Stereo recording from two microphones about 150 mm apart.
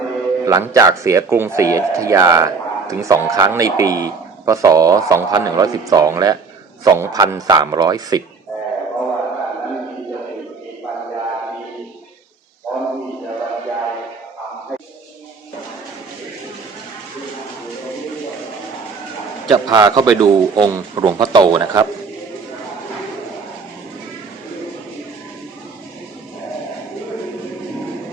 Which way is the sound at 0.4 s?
20° right (ahead or behind).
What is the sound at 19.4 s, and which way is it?
A man's voice, 30° right (ahead or behind).